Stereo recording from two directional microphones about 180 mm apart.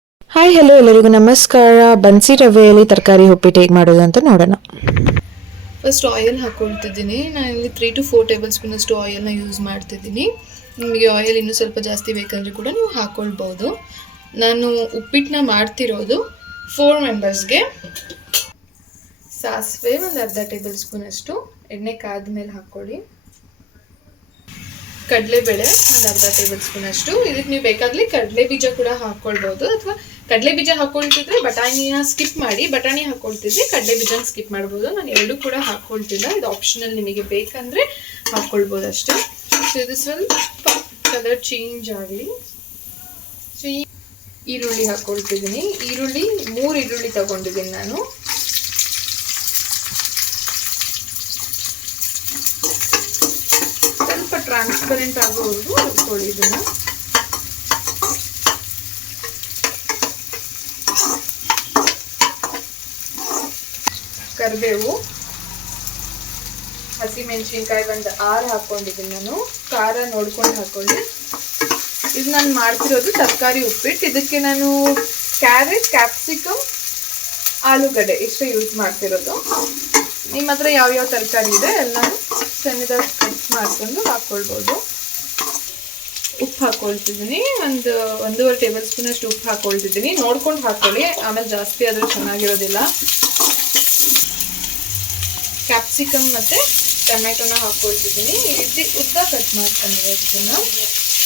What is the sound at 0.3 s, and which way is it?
Speech, 35° right (ahead or behind).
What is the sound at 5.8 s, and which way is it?
A woman's voice, 45° right (ahead or behind).